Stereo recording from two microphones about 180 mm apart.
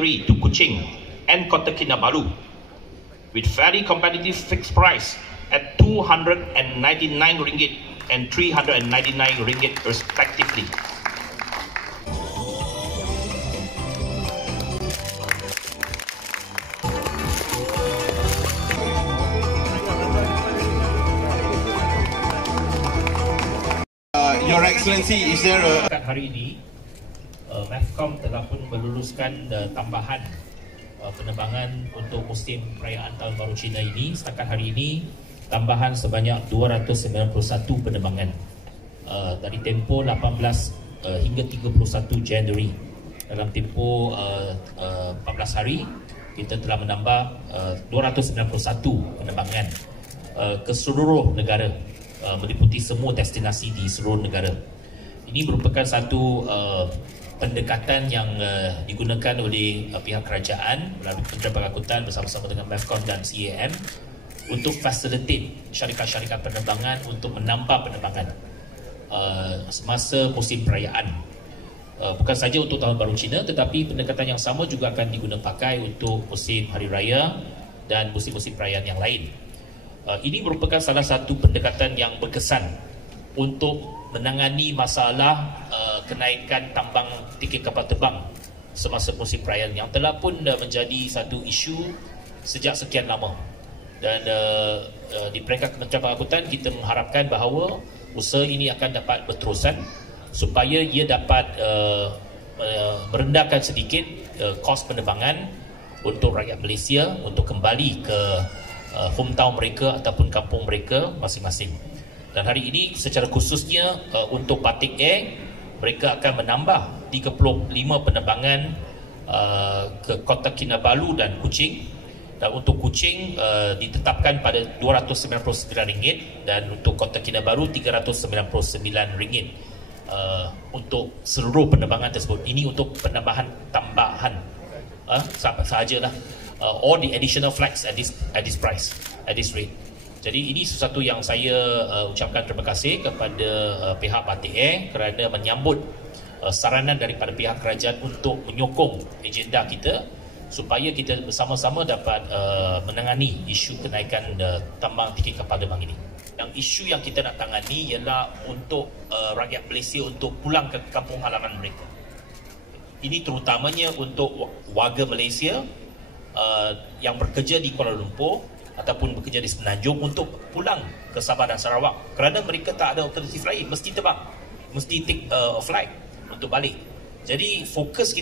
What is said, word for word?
to Kuching and Kota Kinabalu with very competitive fixed price at two hundred ninety-nine ringgit and three hundred ninety-nine ringgit respectively. Uh, Your Excellency, is there a... Hari ini, uh, MEFCOM telah pun meluluskan uh, tambahan uh, penerbangan untuk musim perayaan Tahun Baru Cina ini. Setakat hari ini, tambahan sebanyak dua ratus sembilan puluh satu penerbangan uh, dari tempoh lapan belas uh, hingga tiga puluh satu Januari. Dalam tempoh uh, uh, empat belas hari, kita telah menambah uh, dua ratus sembilan puluh satu penerbangan uh, ke seluruh negara, uh, meliputi semua destinasi di seluruh negara. Ini merupakan satu uh, pendekatan yang uh, digunakan oleh uh, pihak kerajaan melalui Kementerian Pengangkutan bersama-sama dengan MEFCOM dan C A M untuk facilitate syarikat-syarikat penerbangan untuk menambah penerbangan uh, semasa musim perayaan. Uh, bukan saja untuk Tahun Baru Cina, tetapi pendekatan yang sama juga akan digunakan pakai untuk musim Hari Raya dan musim-musim perayaan yang lain. Uh, ini merupakan salah satu pendekatan yang berkesan untuk menangani masalah uh, kenaikan tambang tiket kapal terbang semasa musim perayaan yang telah pun uh, menjadi satu isu sejak sekian lama. Dan uh, uh, di peringkat Kementerian Pengangkutan, kita mengharapkan bahawa usaha ini akan dapat berterusan supaya ia dapat uh, uh, merendahkan sedikit uh, kos penerbangan untuk rakyat Malaysia untuk kembali ke uh, hometown mereka ataupun kampung mereka masing-masing. Dan hari ini secara khususnya uh, untuk Batik Air, mereka akan menambah tiga puluh lima penerbangan uh, ke Kota Kinabalu dan Kuching. Dan untuk Kuching uh, ditetapkan pada dua ratus sembilan puluh sembilan ringgit dan untuk Kota Kinabalu tiga ratus sembilan puluh sembilan ringgit uh, untuk seluruh penerbangan tersebut. Ini untuk penambahan tambahan uh, sahajalah uh, all the additional flights at this at this price, at this rate. Jadi ini sesuatu yang saya uh, ucapkan terima kasih kepada uh, pihak Batik Air kerana menyambut uh, saranan daripada pihak kerajaan untuk menyokong agenda kita supaya kita bersama-sama dapat uh, menangani isu kenaikan uh, tambang tiket kapal terbang ini. Yang isu yang kita nak tangani ialah untuk uh, rakyat Malaysia untuk pulang ke kampung halaman mereka. Ini terutamanya untuk warga Malaysia uh, yang bekerja di Kuala Lumpur ataupun bekerja di Semenanjung untuk pulang ke Sabah dan Sarawak kerana mereka tak ada alternatif lain, mesti terbang, mesti take uh, flight untuk balik. Jadi fokus kita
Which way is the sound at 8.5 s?
25° right (ahead or behind).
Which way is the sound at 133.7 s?
50° right (ahead or behind).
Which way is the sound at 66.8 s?
50° right (ahead or behind).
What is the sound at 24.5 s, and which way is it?
Speech, 15° right (ahead or behind).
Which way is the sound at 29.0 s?
50° right (ahead or behind).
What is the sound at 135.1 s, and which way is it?
A man's voice, 50° right (ahead or behind).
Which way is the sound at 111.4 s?
50° right (ahead or behind).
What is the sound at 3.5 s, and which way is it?
A man's voice, 25° right (ahead or behind).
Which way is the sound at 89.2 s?
50° right (ahead or behind).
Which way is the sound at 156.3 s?
50° right (ahead or behind).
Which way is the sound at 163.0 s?
50° right (ahead or behind).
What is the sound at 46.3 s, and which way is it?
A man's voice, 50° right (ahead or behind).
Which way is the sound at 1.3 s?
20° right (ahead or behind).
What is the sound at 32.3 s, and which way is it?
A man's voice, 50° right (ahead or behind).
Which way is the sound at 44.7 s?
50° right (ahead or behind).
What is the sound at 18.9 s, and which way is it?
Music, 20° right (ahead or behind).